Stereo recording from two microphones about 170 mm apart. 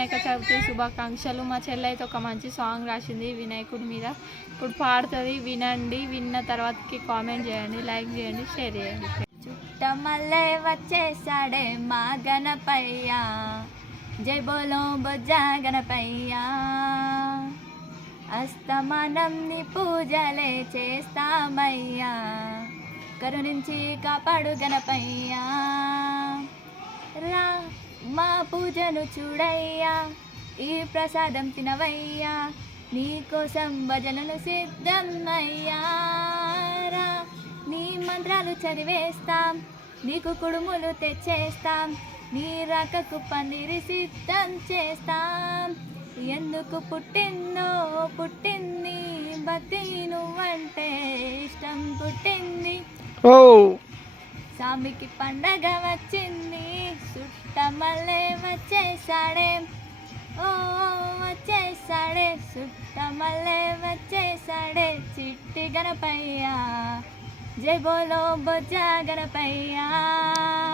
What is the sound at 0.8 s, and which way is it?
Speech, 5° right (ahead or behind).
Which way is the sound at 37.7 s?
15° right (ahead or behind).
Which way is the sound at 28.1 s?
15° right (ahead or behind).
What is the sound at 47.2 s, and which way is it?
Child singing, 15° right (ahead or behind).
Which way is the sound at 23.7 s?
15° right (ahead or behind).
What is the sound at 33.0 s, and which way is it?
Speech, 15° right (ahead or behind).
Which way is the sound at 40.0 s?
15° right (ahead or behind).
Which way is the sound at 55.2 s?
15° right (ahead or behind).